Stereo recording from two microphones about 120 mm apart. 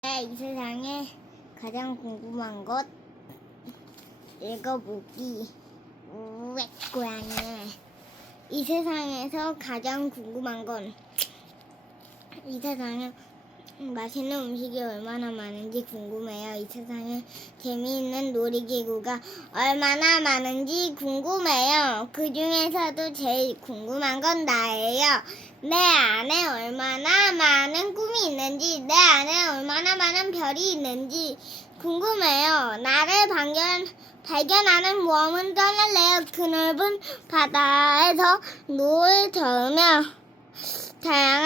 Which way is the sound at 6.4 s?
10° left (ahead or behind).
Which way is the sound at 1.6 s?
25° left (ahead or behind).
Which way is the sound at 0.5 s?
10° left (ahead or behind).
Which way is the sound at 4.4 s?
25° left (ahead or behind).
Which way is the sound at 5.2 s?
25° left (ahead or behind).